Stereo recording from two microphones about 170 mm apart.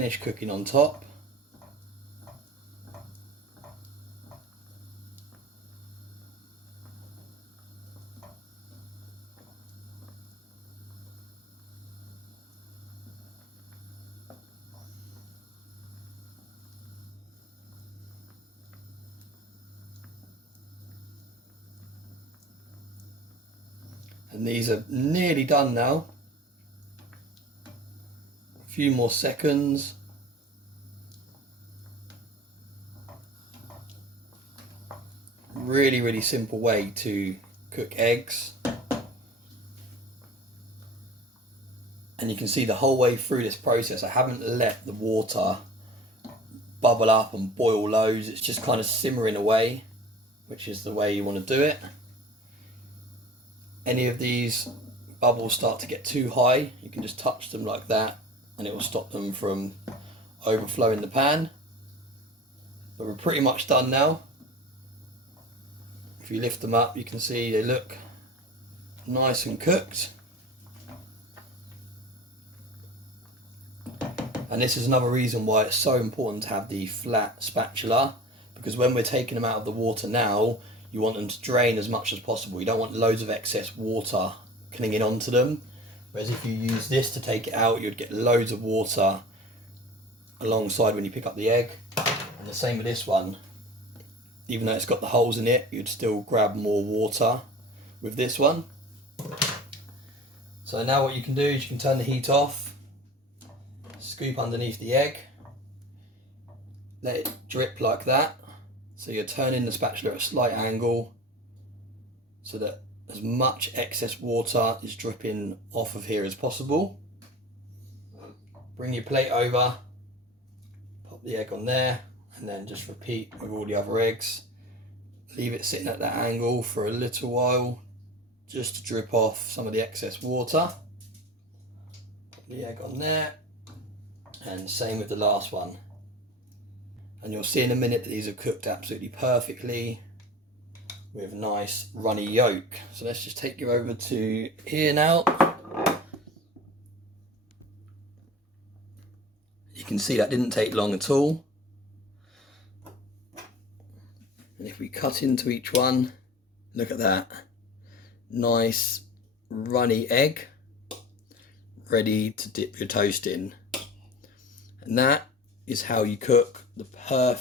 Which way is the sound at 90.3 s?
45° right (ahead or behind).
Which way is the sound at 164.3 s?
55° left (ahead or behind).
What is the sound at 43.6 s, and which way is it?
Speech, 55° right (ahead or behind).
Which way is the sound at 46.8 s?
30° right (ahead or behind).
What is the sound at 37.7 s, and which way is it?
Speech, 50° right (ahead or behind).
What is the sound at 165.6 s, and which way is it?
Speech, 55° left (ahead or behind).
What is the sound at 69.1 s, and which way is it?
Speech, 50° right (ahead or behind).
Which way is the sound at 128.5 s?
55° right (ahead or behind).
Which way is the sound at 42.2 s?
35° right (ahead or behind).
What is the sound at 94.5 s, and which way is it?
Speech, 45° right (ahead or behind).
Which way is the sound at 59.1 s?
30° right (ahead or behind).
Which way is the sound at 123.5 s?
50° right (ahead or behind).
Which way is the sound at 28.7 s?
50° right (ahead or behind).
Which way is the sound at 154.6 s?
60° left (ahead or behind).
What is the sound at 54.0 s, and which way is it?
Speech, 55° right (ahead or behind).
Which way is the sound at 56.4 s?
35° right (ahead or behind).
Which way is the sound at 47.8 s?
30° right (ahead or behind).